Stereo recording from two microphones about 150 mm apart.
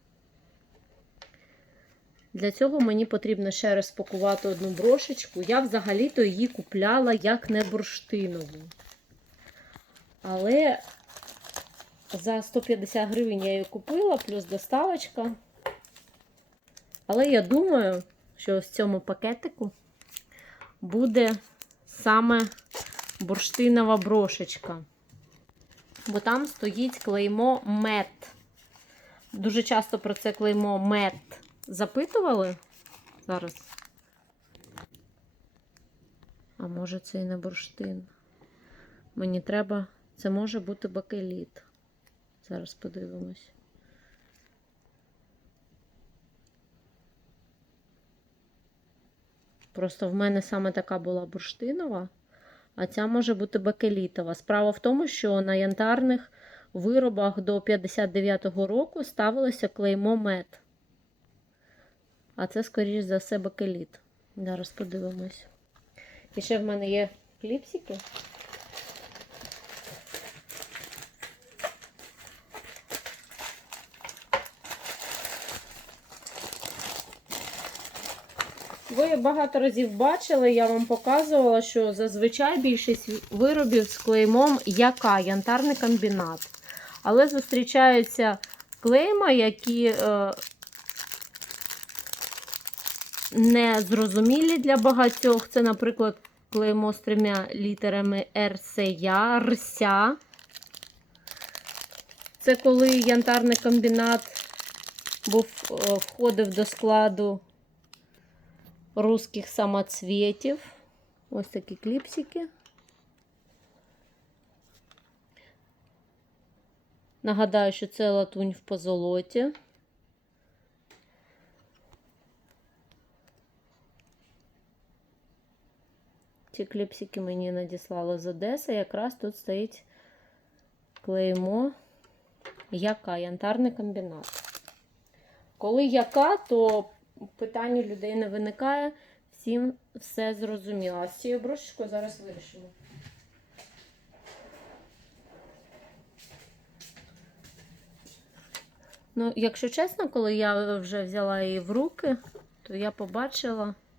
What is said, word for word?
Для цього мені потрібно ще розпакувати одну брошечку. Я взагалі-то її купляла як не бурштинову. Але за сто п'ятдесят гривень я її купила, плюс доставочка. Але я думаю, що в цьому пакетику буде саме бурштинова брошечка. Бо там стоїть клеймо мед. Дуже часто про це клеймо мед запитували. Зараз. А може це і не бурштин. Мені треба... Це може бути бакеліт. Зараз подивимось. Просто в мене саме така була бурштинова, а ця може бути бакелітова. Справа в тому, що на янтарних виробах до п'ятдесят дев'ятого року ставилося клеймо мед. А це, скоріш за все, бакеліт. Зараз подивимось. І ще в мене є кліпсики. Ви багато разів бачили, я вам показувала, що зазвичай більшість виробів з клеймом «Яка» – янтарний комбінат. Але зустрічаються клейма, які е, не зрозумілі для багатьох. Це, наприклад, клеймо з трьома літерами «РСЯ», «РСЯ». Це коли янтарний комбінат був, входив до складу русських самоцвітів. Ось такі кліпсики. Нагадаю, що це латунь в позолоті. Ці кліпсики мені надіслали з Одеси. Якраз тут стоїть клеймо «Яка» – янтарний комбінат. Коли «Яка», то питання людей не виникає, всім все зрозуміло. А з цією брошечкою зараз вирішимо. Ну, якщо чесно, коли я вже взяла її в руки, то я побачила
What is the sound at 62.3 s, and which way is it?
Speech, 5° left (ahead or behind).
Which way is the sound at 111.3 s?
15° left (ahead or behind).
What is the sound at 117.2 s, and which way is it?
Speech, 5° left (ahead or behind).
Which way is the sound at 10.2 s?
20° right (ahead or behind).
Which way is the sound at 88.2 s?
5° left (ahead or behind).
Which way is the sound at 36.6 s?
15° left (ahead or behind).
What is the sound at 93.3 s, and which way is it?
Speech, 15° left (ahead or behind).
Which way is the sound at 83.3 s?
Centre (ahead or behind).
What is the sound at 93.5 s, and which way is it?
Speech, 5° left (ahead or behind).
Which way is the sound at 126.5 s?
15° left (ahead or behind).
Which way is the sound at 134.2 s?
20° right (ahead or behind).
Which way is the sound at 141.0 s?
25° right (ahead or behind).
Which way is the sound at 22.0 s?
10° right (ahead or behind).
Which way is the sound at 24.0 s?
15° left (ahead or behind).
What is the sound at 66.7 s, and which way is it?
Speech, centre (ahead or behind).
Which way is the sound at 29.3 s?
10° left (ahead or behind).